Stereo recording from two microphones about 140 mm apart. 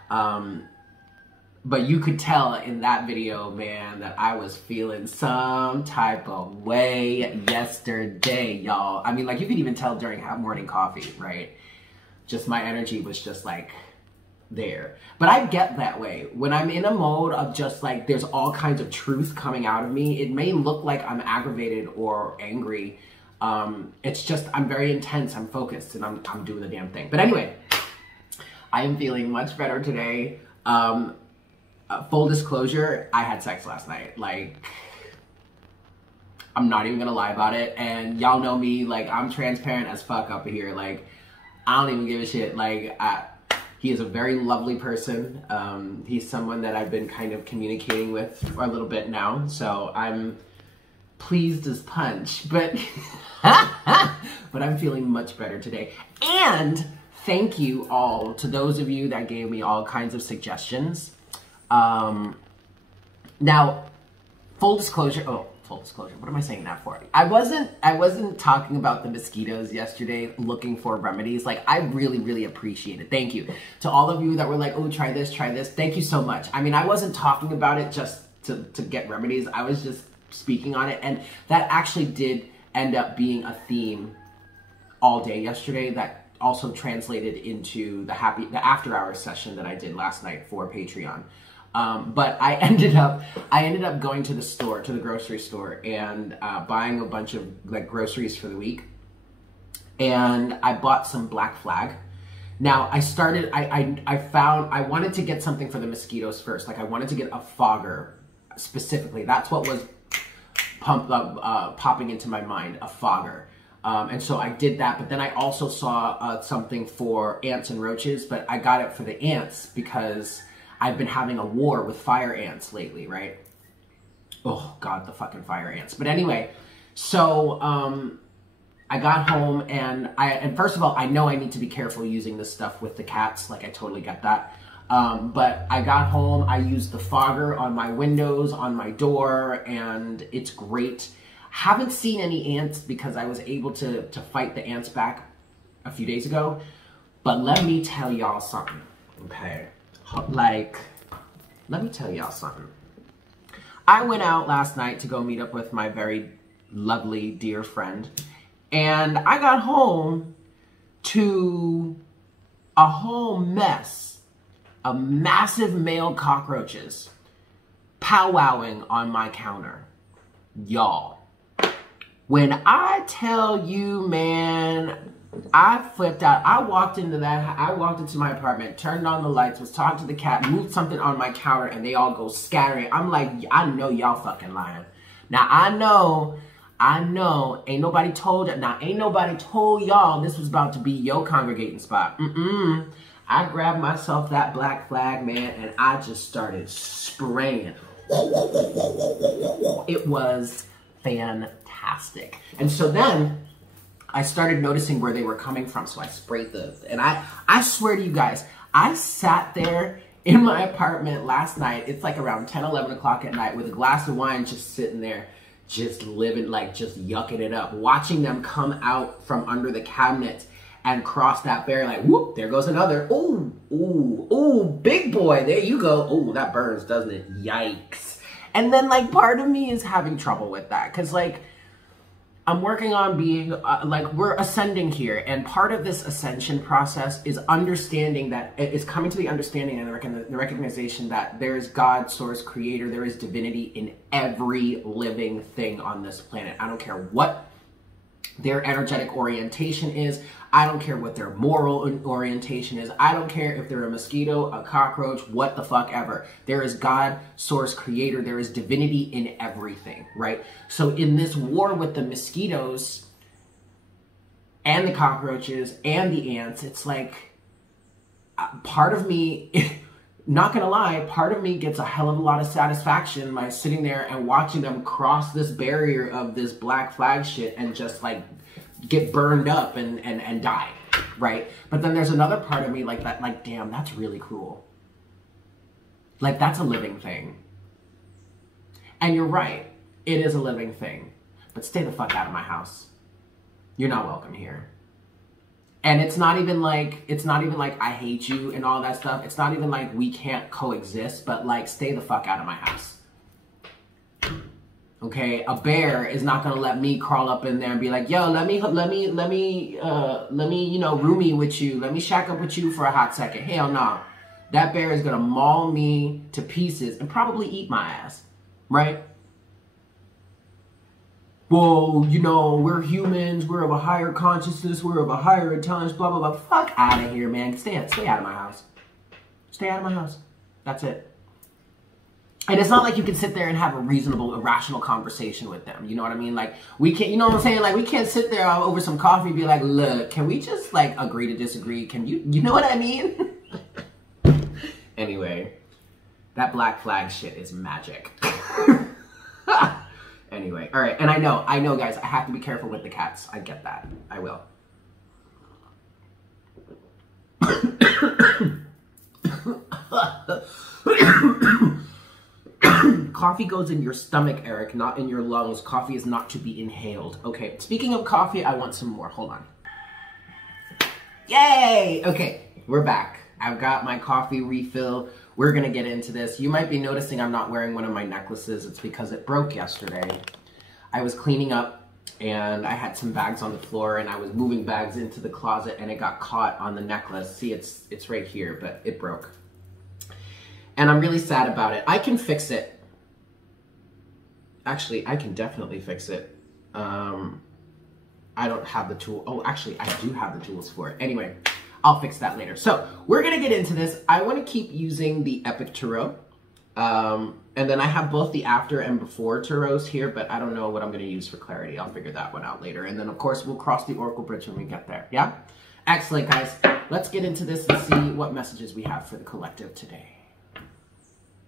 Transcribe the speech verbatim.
Um, but you could tell in that video, man, that I was feeling some type of way yesterday, y'all. I mean, like, you could even tell during morning coffee, right? Just my energy was just like there. But I get that way. When I'm in a mode of just like, there's all kinds of truth coming out of me, it may look like I'm aggravated or angry. Um, it's just, I'm very intense, I'm focused, and I'm, I'm doing the damn thing. But anyway, I am feeling much better today. Um, uh, full disclosure, I had sex last night. Like, I'm not even gonna lie about it. And y'all know me, like, I'm transparent as fuck up here. Like, I don't even give a shit. Like, I, he is a very lovely person. Um, he's someone that I've been kind of communicating with for a little bit now. So I'm pleased as punch, but, but I'm feeling much better today. And thank you all to those of you that gave me all kinds of suggestions. Um, now, full disclosure, oh, full disclosure, what am I saying that for? I wasn't, I wasn't talking about the mosquitoes yesterday looking for remedies. Like, I really, really appreciate it. Thank you to all of you that were like, oh, try this, try this. Thank you so much. I mean, I wasn't talking about it just to, to get remedies. I was just speaking on it. And that actually did end up being a theme all day yesterday that also translated into the happy, the after hours session that I did last night for Patreon. Um, but I ended up, I ended up going to the store, to the grocery store, and uh, buying a bunch of like groceries for the week. And I bought some Black Flag. Now I started, I, I, I found, I wanted to get something for the mosquitoes first. Like, I wanted to get a fogger specifically. That's what was pumped up, uh, popping into my mind, a fogger. Um, and so I did that, but then I also saw uh, something for ants and roaches, but I got it for the ants because I've been having a war with fire ants lately, right? Oh, God, the fucking fire ants. But anyway, so um, I got home, and I and first of all, I know I need to be careful using this stuff with the cats. Like, I totally get that. Um, but I got home, I used the fogger on my windows, on my door, and it's great. Haven't seen any ants because I was able to, to fight the ants back a few days ago. But let me tell y'all something, okay? Like, let me tell y'all something. I went out last night to go meet up with my very lovely, dear friend. And I got home to a whole mess of massive male cockroaches powwowing on my counter. Y'all. When I tell you, man, I flipped out. I walked into that, I walked into my apartment, turned on the lights, was talking to the cat, moved something on my counter, and they all go scattering. I'm like, I know y'all fucking lying. Now, I know, I know, ain't nobody told you, now, ain't nobody told y'all this was about to be your congregating spot. Mm-mm. I grabbed myself that Black Flag, man, and I just started spraying. It was fantastic. And so then I started noticing where they were coming from, so I sprayed the, and I, I swear to you guys, I sat there in my apartment last night, it's like around ten, eleven o'clock at night, with a glass of wine just sitting there, just living, like just yucking it up. Watching them come out from under the cabinet and cross that barrier, like, whoop, there goes another. Ooh, ooh, ooh, big boy, there you go. Ooh, that burns, doesn't it? Yikes. And then, like, part of me is having trouble with that, because, like, I'm working on being, uh, like, we're ascending here, and part of this ascension process is understanding that, is coming to the understanding and the, rec the recognition that there is God, source, creator, there is divinity in every living thing on this planet. I don't care what their energetic orientation is. I don't care what their moral orientation is. I don't care if they're a mosquito, a cockroach, what the fuck ever. There is God, source, creator. There is divinity in everything, right? So in this war with the mosquitoes and the cockroaches and the ants, it's like uh, part of me, not gonna lie, part of me gets a hell of a lot of satisfaction by sitting there and watching them cross this barrier of this black flag shit and just like get burned up and, and, and die, right? But then there's another part of me like that, like, damn, that's really cruel. Like, that's a living thing. And you're right, it is a living thing. But stay the fuck out of my house. You're not welcome here. And it's not even like, it's not even like I hate you and all that stuff. It's not even like we can't coexist, but like, stay the fuck out of my house. Okay, a bear is not gonna let me crawl up in there and be like, yo, let me, let me, let me, uh, let me, you know, roomie with you. Let me shack up with you for a hot second. Hell no. Nah. That bear is gonna maul me to pieces and probably eat my ass, right? Well, you know, we're humans, we're of a higher consciousness, we're of a higher intelligence, blah, blah, blah. Fuck out of here, man. Stay, stay out of my house. Stay out of my house. That's it. And it's not like you can sit there and have a reasonable, irrational conversation with them. You know what I mean? Like, we can't, you know what I'm saying? Like, we can't sit there over some coffee and be like, look, can we just, like, agree to disagree? Can you, you know what I mean? Anyway, that black flag shit is magic. Anyway, all right. And I know, I know, guys, I have to be careful with the cats. I get that. I will. Coffee goes in your stomach, Eric, not in your lungs. Coffee is not to be inhaled. Okay, speaking of coffee, I want some more. Hold on. Yay! Okay, we're back. I've got my coffee refill. We're gonna get into this. You might be noticing I'm not wearing one of my necklaces. It's because it broke yesterday. I was cleaning up and I had some bags on the floor and I was moving bags into the closet and it got caught on the necklace. See, it's, it's right here, but it broke. And I'm really sad about it. I can fix it. Actually, I can definitely fix it. Um, I don't have the tool. Oh, actually, I do have the tools for it. Anyway, I'll fix that later. So we're going to get into this. I want to keep using the Epic Tarot. Um, and then I have both the after and before tarots here, but I don't know what I'm going to use for clarity. I'll figure that one out later. And then, of course, we'll cross the Oracle Bridge when we get there. Yeah? Excellent, guys. Let's get into this and see what messages we have for the collective today.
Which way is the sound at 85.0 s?
10° left (ahead or behind).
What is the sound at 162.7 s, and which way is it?
A woman's voice, 5° left (ahead or behind).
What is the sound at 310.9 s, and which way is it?
Speech, 15° left (ahead or behind).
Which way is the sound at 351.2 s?
5° left (ahead or behind).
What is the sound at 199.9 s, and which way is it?
Speech, 10° left (ahead or behind).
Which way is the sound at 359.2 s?
10° left (ahead or behind).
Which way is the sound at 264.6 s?
10° left (ahead or behind).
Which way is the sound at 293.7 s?
10° left (ahead or behind).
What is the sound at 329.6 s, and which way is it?
A woman's voice, 10° left (ahead or behind).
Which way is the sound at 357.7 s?
5° right (ahead or behind).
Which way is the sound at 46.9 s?
10° left (ahead or behind).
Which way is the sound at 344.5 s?
Centre (ahead or behind).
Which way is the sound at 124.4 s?
10° left (ahead or behind).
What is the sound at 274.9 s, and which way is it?
Speech, centre (ahead or behind).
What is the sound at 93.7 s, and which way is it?
Speech, 10° left (ahead or behind).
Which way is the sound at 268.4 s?
10° left (ahead or behind).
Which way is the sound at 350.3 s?
5° left (ahead or behind).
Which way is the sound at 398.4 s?
Centre (ahead or behind).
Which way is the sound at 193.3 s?
Centre (ahead or behind).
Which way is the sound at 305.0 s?
10° left (ahead or behind).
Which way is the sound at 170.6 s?
10° left (ahead or behind).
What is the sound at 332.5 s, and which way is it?
A woman's voice, 5° left (ahead or behind).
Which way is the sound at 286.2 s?
10° left (ahead or behind).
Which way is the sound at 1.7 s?
10° left (ahead or behind).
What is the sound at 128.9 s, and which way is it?
Speech, centre (ahead or behind).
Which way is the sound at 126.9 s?
Centre (ahead or behind).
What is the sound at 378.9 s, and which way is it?
Speech, 20° left (ahead or behind).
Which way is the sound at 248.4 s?
10° left (ahead or behind).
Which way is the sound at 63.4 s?
10° left (ahead or behind).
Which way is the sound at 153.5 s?
10° left (ahead or behind).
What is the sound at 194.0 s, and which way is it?
Speech, 10° left (ahead or behind).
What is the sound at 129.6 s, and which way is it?
Speech, 10° left (ahead or behind).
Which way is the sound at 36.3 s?
10° left (ahead or behind).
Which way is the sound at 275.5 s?
15° left (ahead or behind).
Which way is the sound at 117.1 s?
5° left (ahead or behind).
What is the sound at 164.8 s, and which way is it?
Speech, 5° left (ahead or behind).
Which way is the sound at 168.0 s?
10° left (ahead or behind).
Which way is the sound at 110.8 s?
10° left (ahead or behind).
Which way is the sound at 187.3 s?
10° left (ahead or behind).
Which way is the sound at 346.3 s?
10° left (ahead or behind).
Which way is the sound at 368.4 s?
25° left (ahead or behind).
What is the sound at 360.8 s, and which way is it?
Speech, 15° left (ahead or behind).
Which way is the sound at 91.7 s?
15° left (ahead or behind).